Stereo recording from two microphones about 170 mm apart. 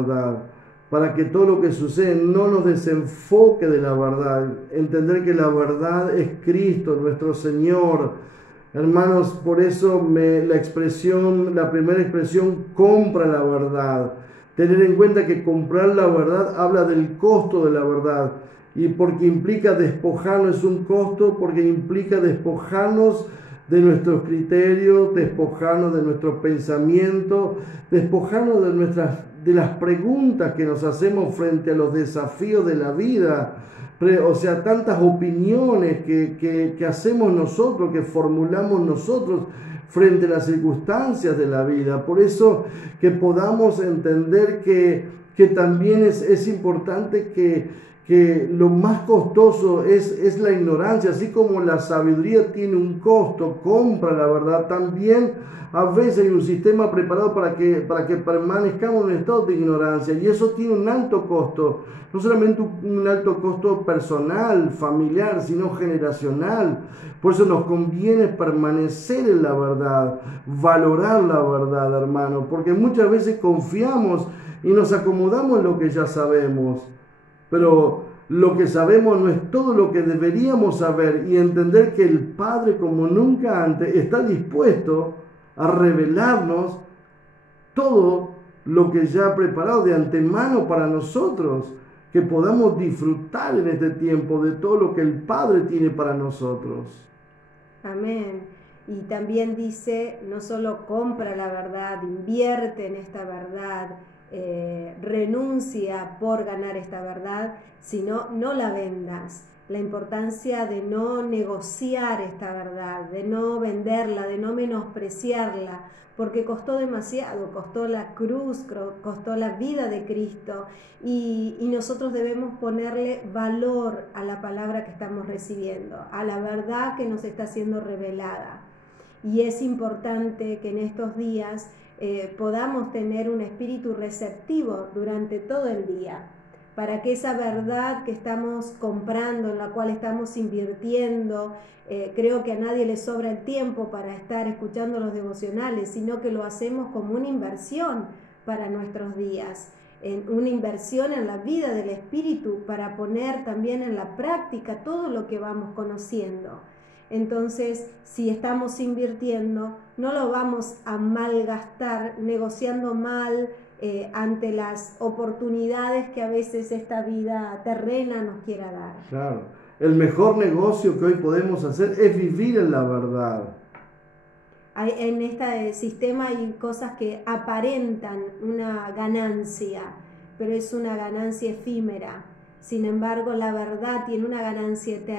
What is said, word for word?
para que todo lo que sucede no nos desenfoque de la verdad, entender que la verdad es Cristo, nuestro Señor. Hermanos, por eso me, la expresión, la primera expresión, compra la verdad. Tener en cuenta que comprar la verdad habla del costo de la verdad, y porque implica despojarnos, es un costo, porque implica despojarnos de nuestros criterios, despojarnos de nuestro pensamiento, despojarnos de, nuestras, de las preguntas que nos hacemos frente a los desafíos de la vida. O sea, tantas opiniones que, que, que hacemos nosotros, que formulamos nosotros frente a las circunstancias de la vida. Por eso que podamos entender que, que también es, es importante que, que lo más costoso es, es la ignorancia. Así como la sabiduría tiene un costo, compra la verdad, también a veces hay un sistema preparado para que, para que permanezcamos en un estado de ignorancia, y eso tiene un alto costo, no solamente un alto costo personal, familiar, sino generacional. Por eso nos conviene permanecer en la verdad, valorar la verdad, hermano, porque muchas veces confiamos y nos acomodamos en lo que ya sabemos, pero lo que sabemos no es todo lo que deberíamos saber, y entender que el Padre, como nunca antes, está dispuesto a revelarnos todo lo que ya ha preparado de antemano para nosotros, que podamos disfrutar en este tiempo de todo lo que el Padre tiene para nosotros. Amén. Y también dice, no solo compra la verdad, invierte en esta verdad, eh, renuncia por ganar esta verdad, sino no la vendas. La importancia de no negociar esta verdad, de no venderla, de no menospreciarla, porque costó demasiado, costó la cruz, costó la vida de Cristo, y, y nosotros debemos ponerle valor a la palabra que estamos recibiendo, a la verdad que nos está siendo revelada. Y es importante que en estos días eh, podamos tener un espíritu receptivo durante todo el día, para que esa verdad que estamos comprando, en la cual estamos invirtiendo, eh, creo que a nadie le sobra el tiempo para estar escuchando los devocionales, sino que lo hacemos como una inversión para nuestros días, en una inversión en la vida del Espíritu, para poner también en la práctica todo lo que vamos conociendo. Entonces, si estamos invirtiendo, no lo vamos a malgastar negociando mal, Eh, ante las oportunidades que a veces esta vida terrena nos quiera dar. Claro, el mejor negocio que hoy podemos hacer es vivir en la verdad. Hay, en este sistema hay cosas que aparentan una ganancia, pero es una ganancia efímera. Sin embargo, la verdad tiene una ganancia eterna.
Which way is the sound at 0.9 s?
15° right (ahead or behind).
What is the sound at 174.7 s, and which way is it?
A woman's voice, 15° left (ahead or behind).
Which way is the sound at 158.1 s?
20° left (ahead or behind).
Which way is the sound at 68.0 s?
15° right (ahead or behind).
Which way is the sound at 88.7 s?
15° right (ahead or behind).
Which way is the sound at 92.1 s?
15° right (ahead or behind).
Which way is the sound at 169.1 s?
10° right (ahead or behind).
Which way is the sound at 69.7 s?
15° right (ahead or behind).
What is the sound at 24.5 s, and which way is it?
A man's voice, 15° right (ahead or behind).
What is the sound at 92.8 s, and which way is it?
A man's voice, 15° right (ahead or behind).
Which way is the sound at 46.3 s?
20° right (ahead or behind).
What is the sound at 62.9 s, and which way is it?
A man's voice, 20° right (ahead or behind).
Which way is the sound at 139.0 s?
15° left (ahead or behind).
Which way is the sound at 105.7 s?
15° left (ahead or behind).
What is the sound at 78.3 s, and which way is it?
A man's voice, 15° right (ahead or behind).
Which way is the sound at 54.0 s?
15° right (ahead or behind).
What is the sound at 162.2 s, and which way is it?
A woman's voice, 10° left (ahead or behind).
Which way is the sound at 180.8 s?
15° left (ahead or behind).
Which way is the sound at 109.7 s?
20° left (ahead or behind).